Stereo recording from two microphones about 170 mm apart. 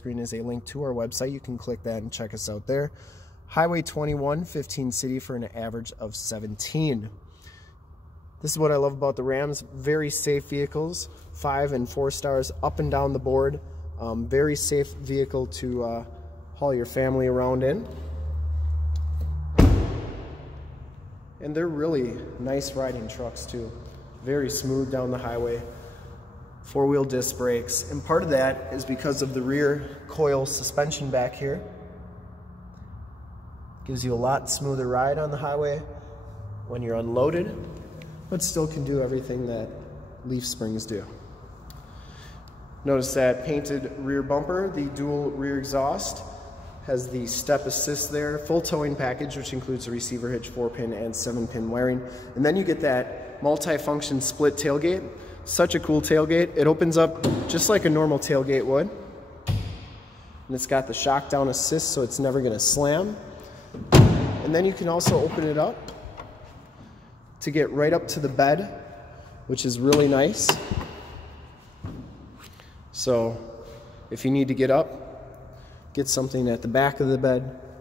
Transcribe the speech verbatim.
screen is a link to our website. You can click that and check us out there. Highway twenty-one, fifteen city for an average of seventeen. This is what I love about the Rams. Very safe vehicles, five and four stars up and down the board. Um, very safe vehicle to uh, haul your family around in. And they're really nice riding trucks too. Very smooth down the highway. Four-wheel disc brakes. And part of that is because of the rear coil suspension back here. Gives you a lot smoother ride on the highway when you're unloaded, but still can do everything that leaf springs do. Notice that painted rear bumper, the dual rear exhaust, has the step assist there, full towing package, which includes a receiver hitch, four pin and seven pin wiring. And then you get that multi-function split tailgate. Such a cool tailgate. It opens up just like a normal tailgate would. And it's got the shock down assist, so it's never gonna slam. And then you can also open it up to get right up to the bed, which is really nice. So if you need to get up, get something at the back of the bed,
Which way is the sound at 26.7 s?
5° left (ahead or behind).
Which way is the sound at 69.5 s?
30° left (ahead or behind).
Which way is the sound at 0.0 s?
15° left (ahead or behind).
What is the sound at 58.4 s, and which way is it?
A man's voice, 10° left (ahead or behind).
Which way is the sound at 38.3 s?
20° left (ahead or behind).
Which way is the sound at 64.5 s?
25° left (ahead or behind).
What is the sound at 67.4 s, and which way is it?
A man's voice, 10° left (ahead or behind).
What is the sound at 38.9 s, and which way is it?
Speech, 25° left (ahead or behind).